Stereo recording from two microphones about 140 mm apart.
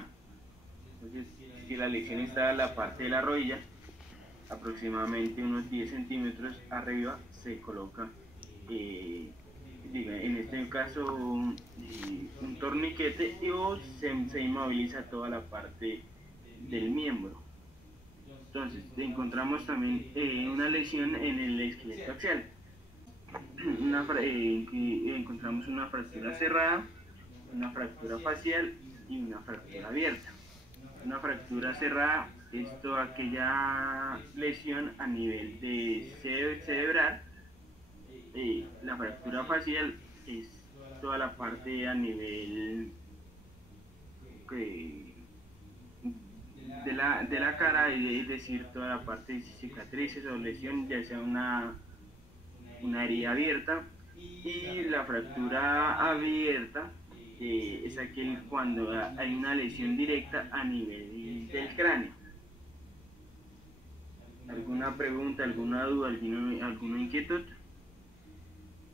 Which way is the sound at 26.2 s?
40° right (ahead or behind).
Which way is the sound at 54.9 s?
15° right (ahead or behind).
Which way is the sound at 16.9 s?
15° right (ahead or behind).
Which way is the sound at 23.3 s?
20° right (ahead or behind).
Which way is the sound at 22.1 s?
30° right (ahead or behind).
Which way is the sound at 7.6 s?
10° right (ahead or behind).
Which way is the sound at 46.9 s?
15° right (ahead or behind).